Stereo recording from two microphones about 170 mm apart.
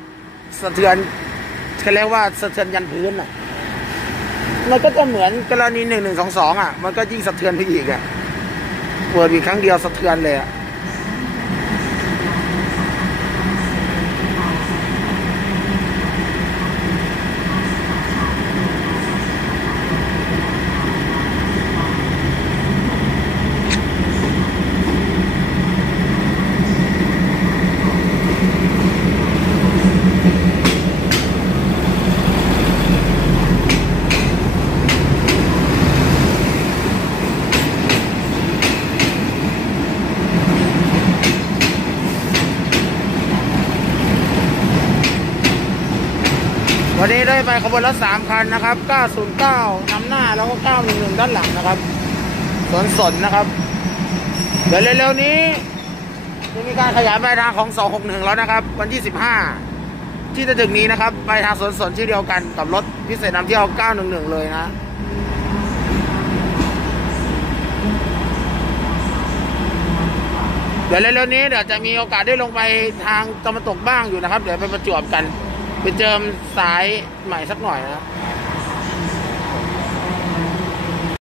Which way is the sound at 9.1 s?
20° right (ahead or behind).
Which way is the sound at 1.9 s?
20° right (ahead or behind).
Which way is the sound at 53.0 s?
25° right (ahead or behind).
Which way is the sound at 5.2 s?
20° right (ahead or behind).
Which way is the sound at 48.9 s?
25° right (ahead or behind).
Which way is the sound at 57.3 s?
15° right (ahead or behind).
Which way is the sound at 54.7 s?
25° right (ahead or behind).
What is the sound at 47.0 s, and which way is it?
Speech, 20° right (ahead or behind).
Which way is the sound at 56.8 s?
25° right (ahead or behind).